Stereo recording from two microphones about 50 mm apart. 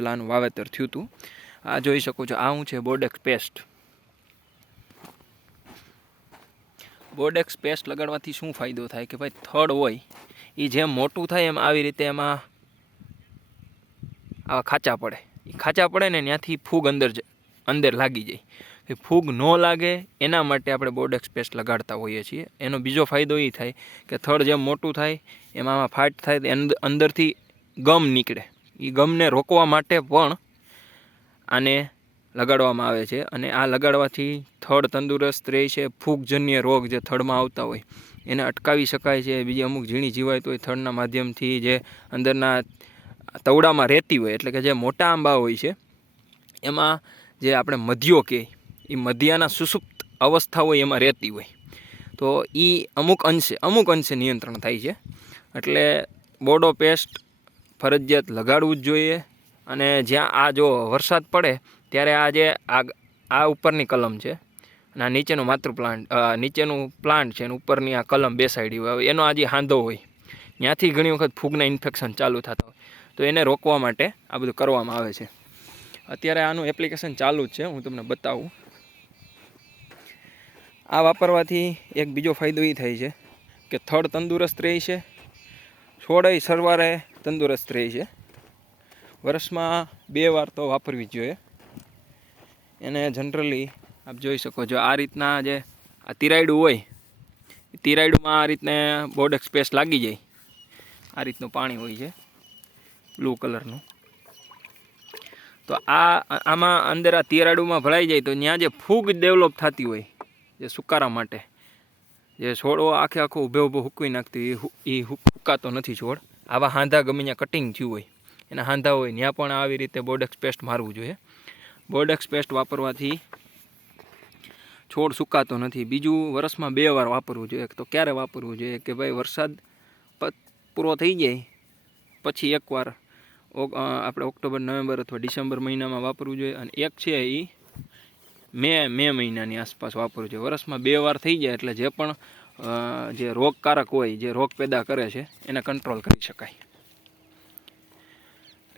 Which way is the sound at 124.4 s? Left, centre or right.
Centre.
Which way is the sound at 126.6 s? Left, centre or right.
Left.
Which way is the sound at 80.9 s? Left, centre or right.
Left.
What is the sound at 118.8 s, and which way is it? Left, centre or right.
Speech, left.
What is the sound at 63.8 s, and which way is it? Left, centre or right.
Speech, left.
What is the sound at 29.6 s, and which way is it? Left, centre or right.
Speech, left.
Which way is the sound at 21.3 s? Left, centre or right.
Centre.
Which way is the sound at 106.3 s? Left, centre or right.
Left.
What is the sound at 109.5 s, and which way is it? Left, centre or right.
Speech, left.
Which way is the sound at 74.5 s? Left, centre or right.
Left.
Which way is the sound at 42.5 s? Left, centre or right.
Left.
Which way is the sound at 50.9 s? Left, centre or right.
Left.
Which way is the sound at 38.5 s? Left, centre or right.
Left.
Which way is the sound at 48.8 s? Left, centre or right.
Left.